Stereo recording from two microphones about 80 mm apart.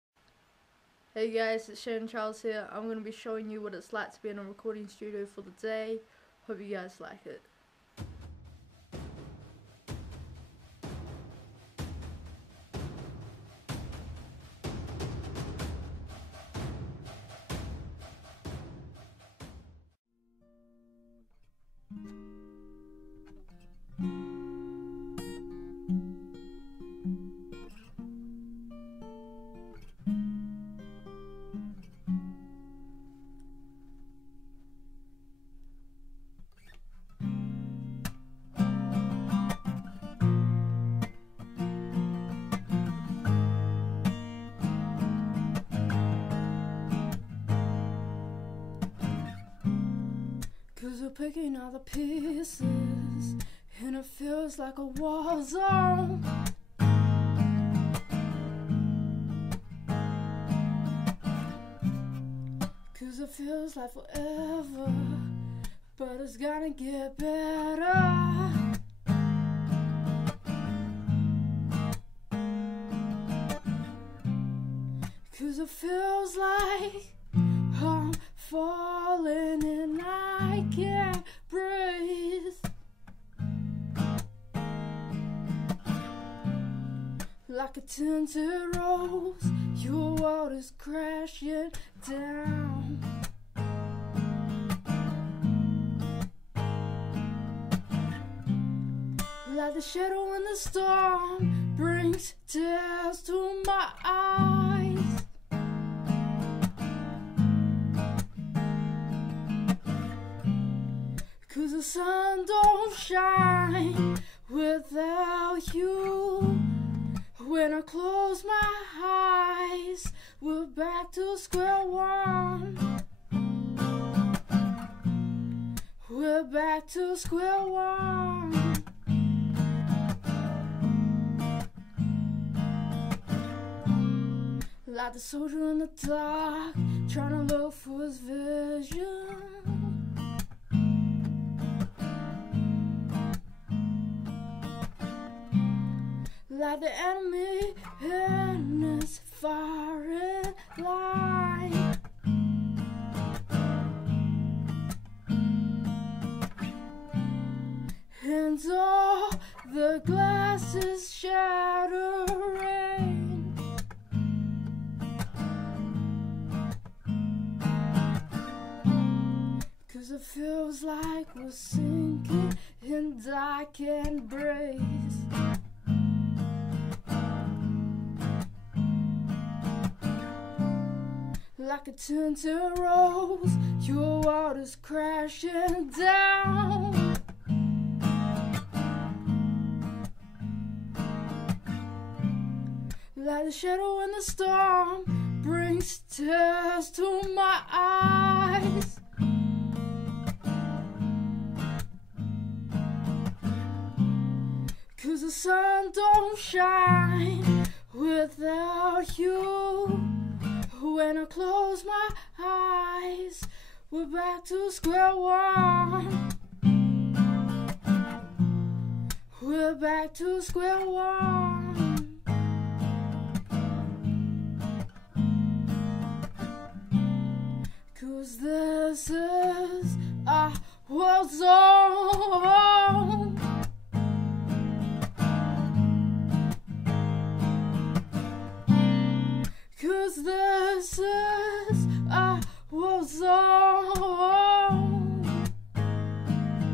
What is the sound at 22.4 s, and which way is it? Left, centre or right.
Music, centre.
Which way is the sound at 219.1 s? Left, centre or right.
Centre.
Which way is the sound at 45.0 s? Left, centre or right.
Centre.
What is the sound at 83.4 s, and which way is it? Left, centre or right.
Music, centre.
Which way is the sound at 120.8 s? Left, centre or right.
Centre.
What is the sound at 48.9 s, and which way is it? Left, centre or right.
Guitar, centre.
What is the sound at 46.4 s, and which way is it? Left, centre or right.
Music, centre.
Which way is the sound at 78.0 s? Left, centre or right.
Centre.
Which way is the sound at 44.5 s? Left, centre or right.
Centre.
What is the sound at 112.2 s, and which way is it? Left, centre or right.
Music, centre.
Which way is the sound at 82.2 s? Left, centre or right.
Centre.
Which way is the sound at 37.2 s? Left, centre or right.
Centre.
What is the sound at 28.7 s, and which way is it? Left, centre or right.
Music, centre.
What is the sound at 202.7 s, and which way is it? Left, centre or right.
Music, centre.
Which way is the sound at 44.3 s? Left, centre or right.
Left.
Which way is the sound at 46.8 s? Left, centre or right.
Centre.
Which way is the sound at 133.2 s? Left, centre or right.
Centre.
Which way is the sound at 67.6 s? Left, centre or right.
Centre.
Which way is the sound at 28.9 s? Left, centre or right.
Centre.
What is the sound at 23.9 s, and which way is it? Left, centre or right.
Music, centre.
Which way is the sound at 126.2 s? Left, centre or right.
Centre.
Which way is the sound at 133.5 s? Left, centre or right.
Centre.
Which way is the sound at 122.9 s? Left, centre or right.
Centre.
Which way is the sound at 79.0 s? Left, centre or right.
Centre.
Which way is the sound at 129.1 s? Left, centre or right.
Centre.